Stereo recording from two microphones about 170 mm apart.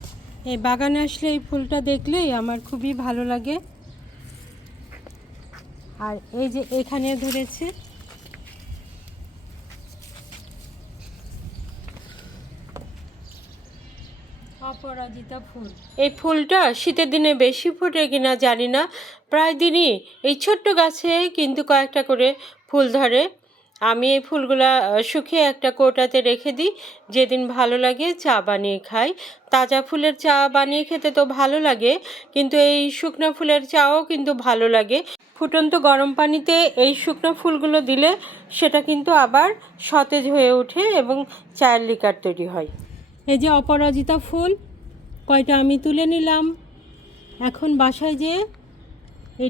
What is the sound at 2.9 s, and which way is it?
Speech, centre (ahead or behind).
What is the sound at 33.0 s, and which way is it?
A woman's voice, 5° left (ahead or behind).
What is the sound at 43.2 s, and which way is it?
A woman's voice, 35° left (ahead or behind).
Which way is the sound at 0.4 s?
30° left (ahead or behind).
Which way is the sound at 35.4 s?
10° right (ahead or behind).